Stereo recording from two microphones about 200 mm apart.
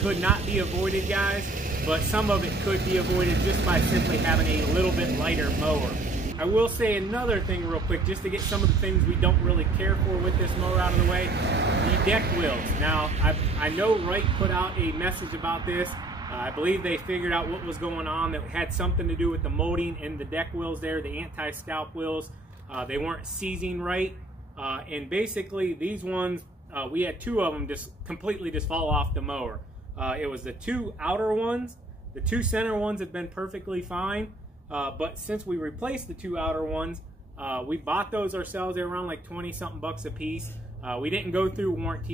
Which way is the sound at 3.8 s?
60° right (ahead or behind).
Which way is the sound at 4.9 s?
5° right (ahead or behind).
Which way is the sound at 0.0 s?
5° right (ahead or behind).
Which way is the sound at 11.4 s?
60° right (ahead or behind).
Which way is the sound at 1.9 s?
5° right (ahead or behind).